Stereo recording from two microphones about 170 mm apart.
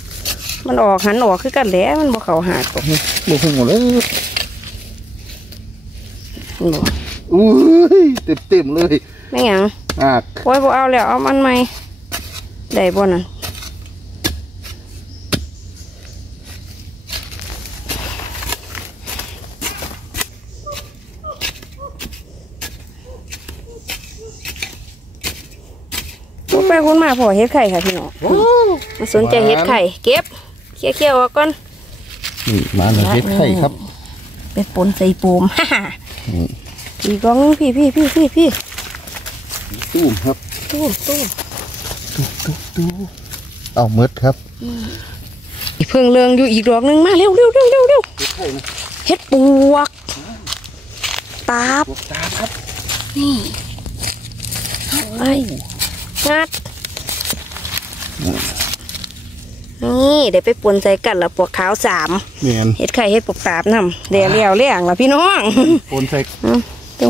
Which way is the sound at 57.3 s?
15° right (ahead or behind).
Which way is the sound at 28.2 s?
40° left (ahead or behind).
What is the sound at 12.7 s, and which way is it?
Speech, centre (ahead or behind).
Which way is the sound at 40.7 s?
55° left (ahead or behind).